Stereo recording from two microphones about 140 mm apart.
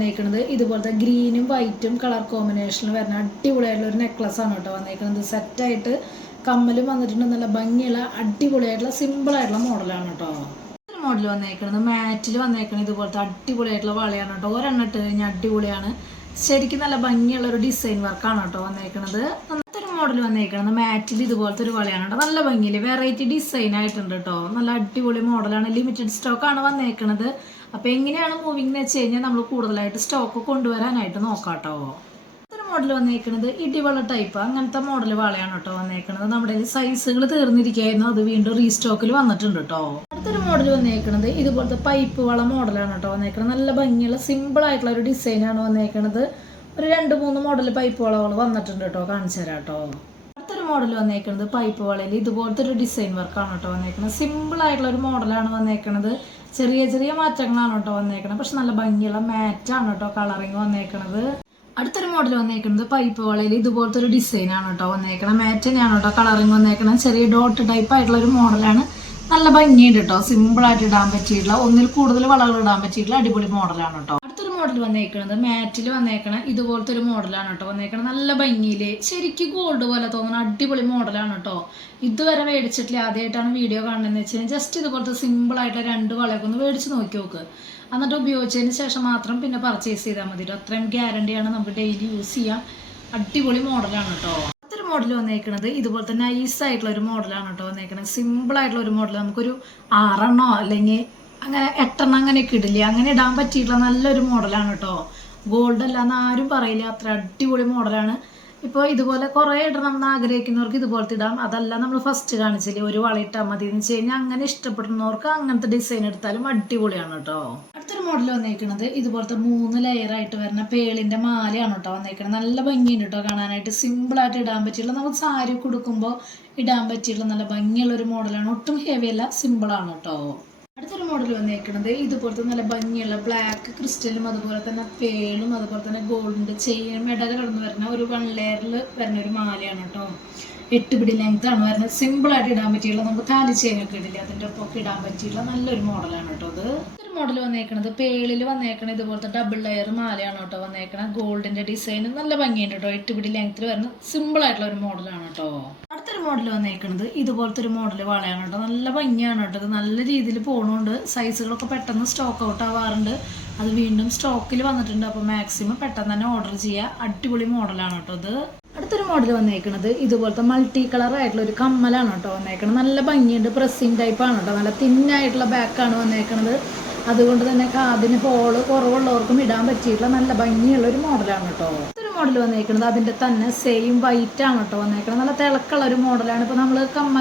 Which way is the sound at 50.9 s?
35° left (ahead or behind).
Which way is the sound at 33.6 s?
30° left (ahead or behind).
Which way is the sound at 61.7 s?
30° left (ahead or behind).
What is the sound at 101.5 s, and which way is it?
A woman's voice, 40° left (ahead or behind).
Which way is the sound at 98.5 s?
40° left (ahead or behind).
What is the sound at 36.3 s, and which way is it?
A woman's voice, 35° left (ahead or behind).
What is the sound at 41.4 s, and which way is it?
A woman's voice, 30° left (ahead or behind).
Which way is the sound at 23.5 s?
25° left (ahead or behind).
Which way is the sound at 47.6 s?
30° left (ahead or behind).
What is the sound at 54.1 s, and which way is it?
A woman's voice, 35° left (ahead or behind).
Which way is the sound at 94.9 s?
45° left (ahead or behind).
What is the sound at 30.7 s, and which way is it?
A woman's voice, 25° left (ahead or behind).